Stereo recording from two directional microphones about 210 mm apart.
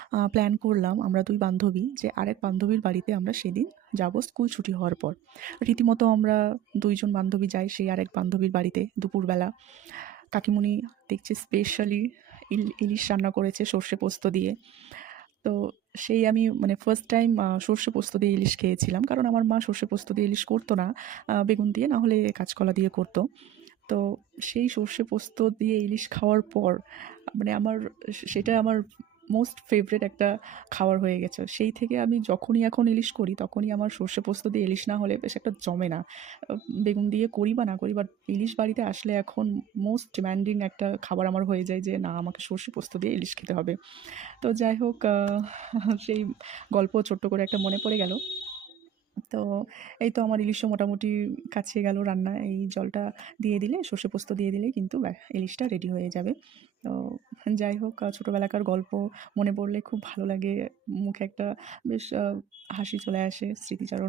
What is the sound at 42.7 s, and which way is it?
Speech, 35° right (ahead or behind).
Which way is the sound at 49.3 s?
35° right (ahead or behind).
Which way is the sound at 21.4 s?
40° right (ahead or behind).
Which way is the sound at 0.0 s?
45° right (ahead or behind).